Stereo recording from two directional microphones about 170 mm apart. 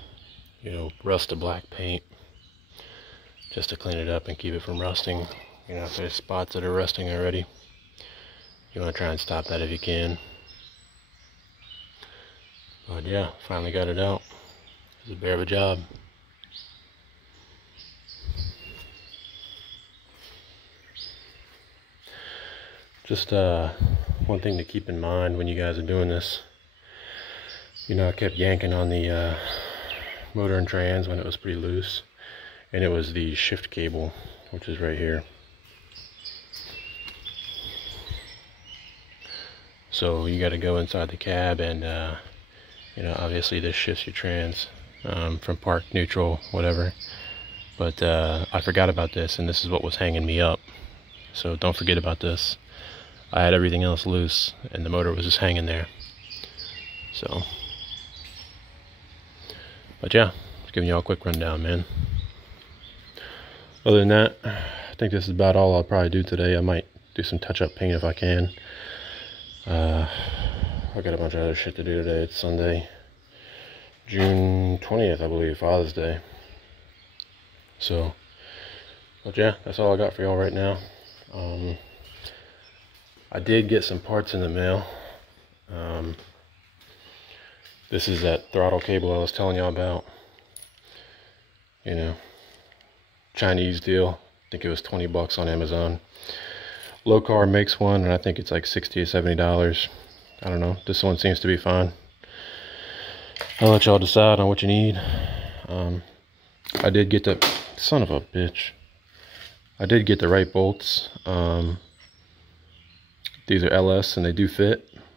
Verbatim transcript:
you know, rust a black paint just to clean it up and keep it from rusting. You know, if there's spots that are rusting already, you want to try and stop that if you can. But yeah, finally got it out. It was a bear of a job. Just uh, one thing to keep in mind when you guys are doing this. You know, I kept yanking on the uh, motor and trans when it was pretty loose, and it was the shift cable, which is right here. So you got to go inside the cab, and uh, you know, obviously this shifts your trans um, from park, neutral, whatever. But uh, I forgot about this, and this is what was hanging me up. So don't forget about this. I had everything else loose, and the motor was just hanging there. So, but yeah, just giving you all a quick rundown, man. Other than that, I think this is about all I'll probably do today. I might do some touch-up paint if I can. Uh, I got a bunch of other shit to do today. It's Sunday, June twentieth, I believe, Father's Day. So, but yeah, that's all I got for y'all right now. Um, I did get some parts in the mail. Um, this is that throttle cable I was telling y'all about. You know, Chinese deal. I think it was twenty bucks on Amazon. Locar makes one, and I think it's like sixty or seventy dollars. I don't know. This one seems to be fine. I'll let y'all decide on what you need. Um, I did get the son of a bitch. I did get the right bolts. Um, These are L S and they do fit.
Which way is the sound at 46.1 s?
5° right (ahead or behind).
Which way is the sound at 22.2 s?
5° left (ahead or behind).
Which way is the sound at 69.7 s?
5° right (ahead or behind).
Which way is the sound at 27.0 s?
10° right (ahead or behind).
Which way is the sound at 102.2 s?
5° left (ahead or behind).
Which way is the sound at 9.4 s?
10° right (ahead or behind).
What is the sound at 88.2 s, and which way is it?
Speech, centre (ahead or behind).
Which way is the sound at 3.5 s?
5° right (ahead or behind).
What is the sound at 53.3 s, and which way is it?
Speech, 15° right (ahead or behind).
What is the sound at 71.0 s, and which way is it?
Speech, 15° right (ahead or behind).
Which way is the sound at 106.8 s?
5° right (ahead or behind).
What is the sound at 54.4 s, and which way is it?
Speech, centre (ahead or behind).